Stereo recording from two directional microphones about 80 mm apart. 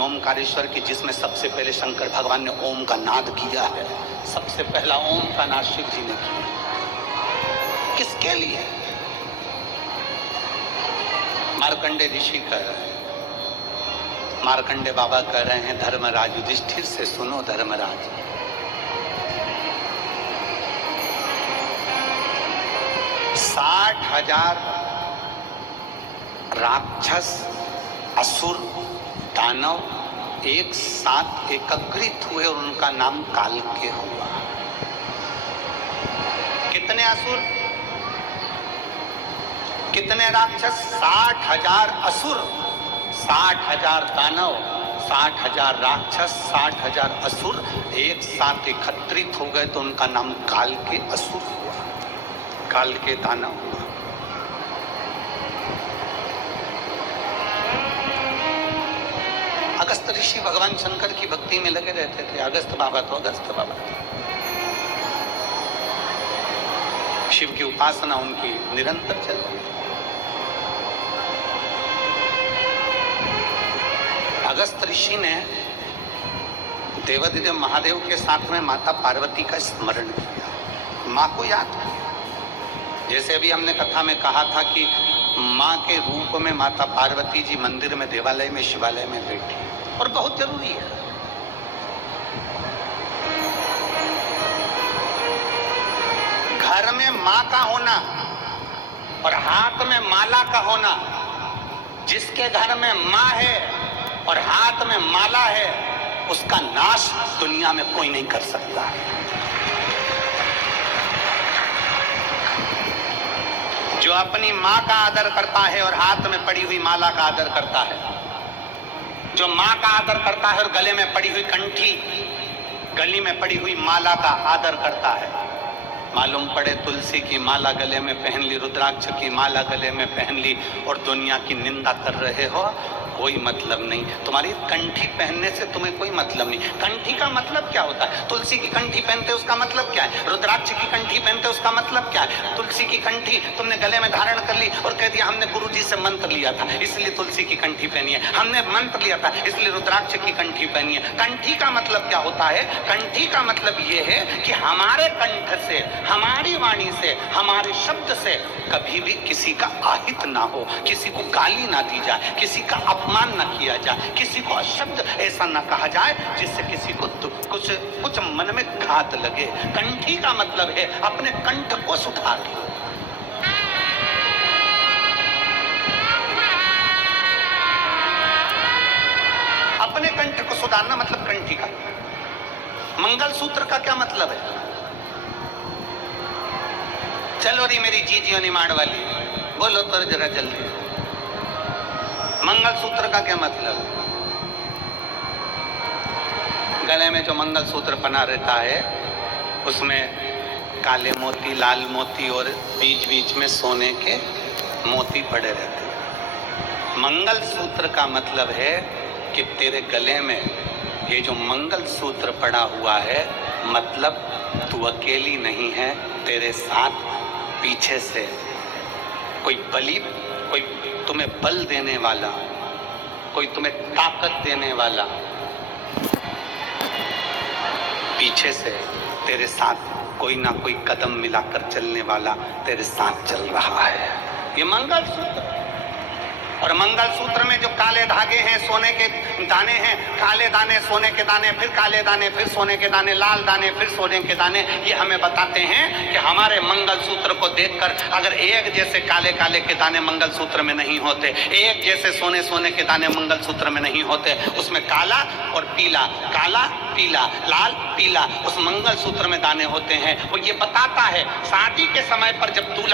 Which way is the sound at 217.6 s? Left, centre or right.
Right.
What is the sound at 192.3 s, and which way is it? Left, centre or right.
A man's voice, right.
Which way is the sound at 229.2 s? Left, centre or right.
Right.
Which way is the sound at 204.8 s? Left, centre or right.
Right.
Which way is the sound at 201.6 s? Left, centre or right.
Centre.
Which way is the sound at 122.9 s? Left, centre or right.
Right.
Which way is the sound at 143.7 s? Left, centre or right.
Right.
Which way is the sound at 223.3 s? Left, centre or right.
Right.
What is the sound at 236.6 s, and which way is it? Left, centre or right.
Speech, right.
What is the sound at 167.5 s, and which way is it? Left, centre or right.
A man's voice, right.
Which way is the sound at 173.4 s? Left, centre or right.
Right.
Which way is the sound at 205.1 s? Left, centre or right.
Right.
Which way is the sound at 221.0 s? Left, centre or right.
Right.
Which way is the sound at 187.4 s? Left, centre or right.
Right.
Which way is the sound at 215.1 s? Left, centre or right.
Right.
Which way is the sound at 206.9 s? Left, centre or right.
Right.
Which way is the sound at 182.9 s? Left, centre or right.
Right.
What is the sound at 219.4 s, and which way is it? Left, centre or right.
Speech, right.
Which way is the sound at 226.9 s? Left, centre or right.
Centre.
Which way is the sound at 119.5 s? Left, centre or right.
Right.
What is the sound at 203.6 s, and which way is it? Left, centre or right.
Speech, right.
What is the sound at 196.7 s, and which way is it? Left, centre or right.
A man's voice, right.